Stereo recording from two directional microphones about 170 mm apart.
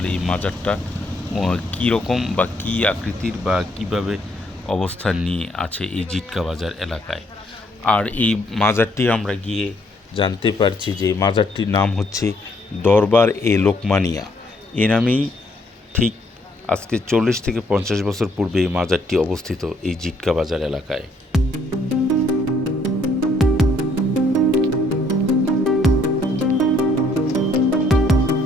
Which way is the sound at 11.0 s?
20° left (ahead or behind).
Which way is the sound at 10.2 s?
30° left (ahead or behind).